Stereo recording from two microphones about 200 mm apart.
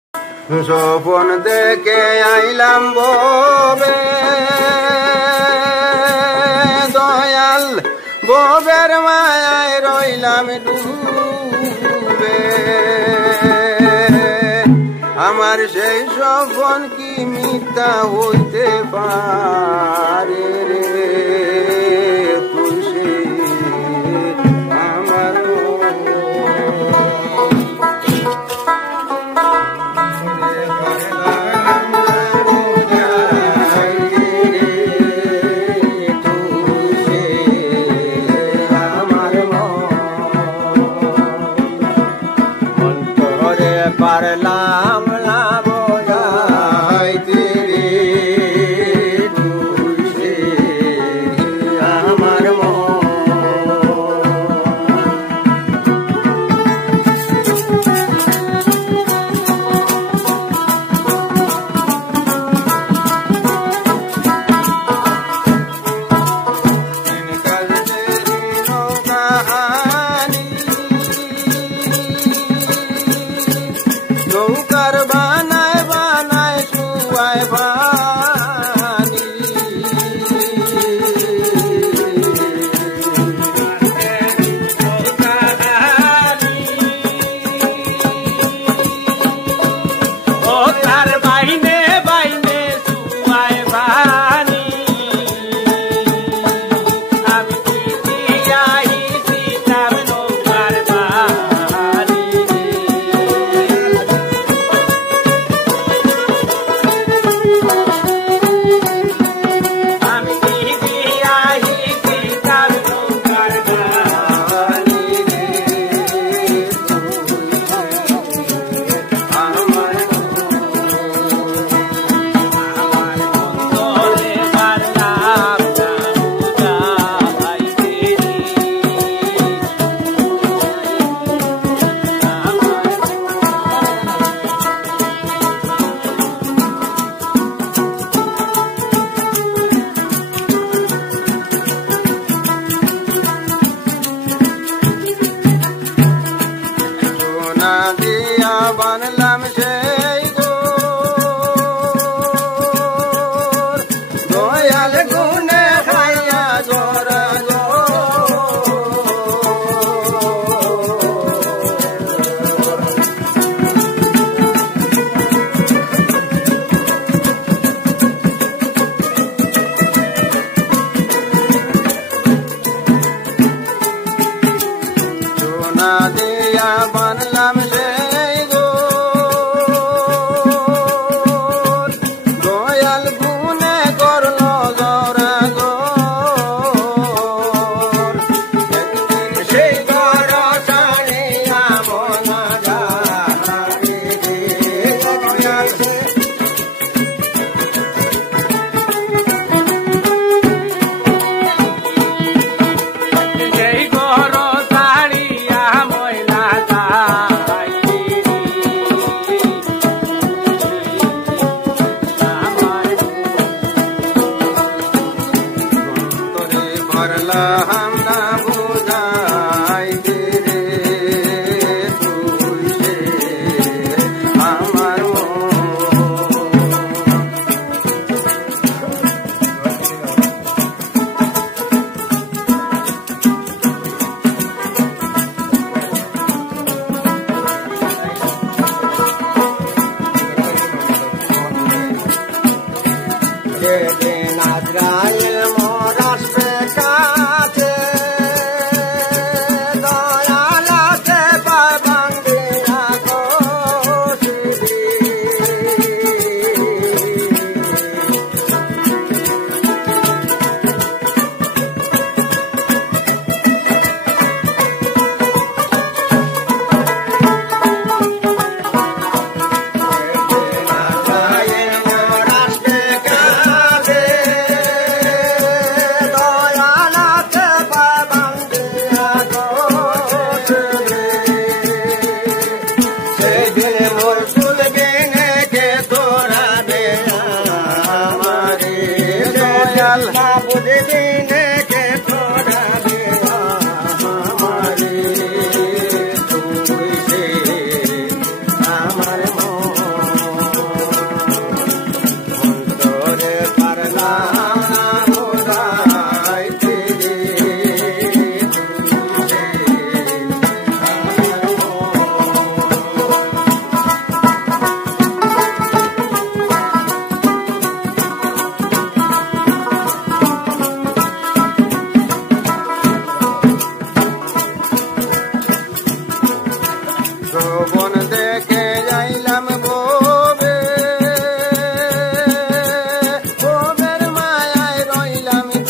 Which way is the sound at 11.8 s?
55° left (ahead or behind).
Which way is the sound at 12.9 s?
Centre (ahead or behind).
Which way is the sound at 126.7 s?
Centre (ahead or behind).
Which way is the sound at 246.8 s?
15° right (ahead or behind).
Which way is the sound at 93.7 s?
Centre (ahead or behind).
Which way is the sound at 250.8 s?
20° right (ahead or behind).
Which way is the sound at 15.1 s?
Centre (ahead or behind).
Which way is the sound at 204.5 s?
5° right (ahead or behind).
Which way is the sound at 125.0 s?
5° right (ahead or behind).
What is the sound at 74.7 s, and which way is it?
Music, centre (ahead or behind).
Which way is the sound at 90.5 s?
Centre (ahead or behind).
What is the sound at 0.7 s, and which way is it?
Music, 5° left (ahead or behind).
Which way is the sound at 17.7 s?
Centre (ahead or behind).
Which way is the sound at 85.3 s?
45° left (ahead or behind).